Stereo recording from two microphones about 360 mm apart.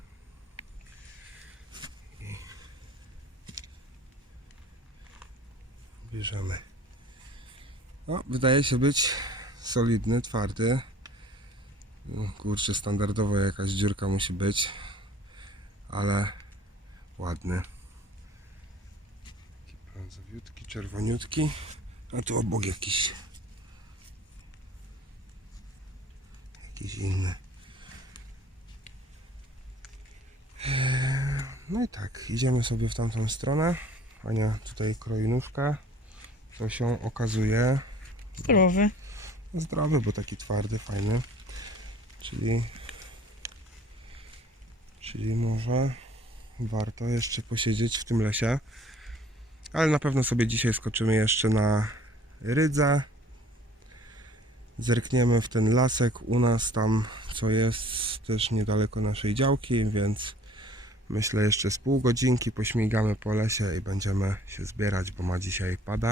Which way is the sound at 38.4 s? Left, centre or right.
Left.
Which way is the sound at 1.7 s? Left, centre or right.
Centre.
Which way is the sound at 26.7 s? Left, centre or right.
Centre.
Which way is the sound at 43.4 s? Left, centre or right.
Centre.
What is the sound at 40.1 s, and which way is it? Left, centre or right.
Speech, centre.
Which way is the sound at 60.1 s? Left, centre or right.
Centre.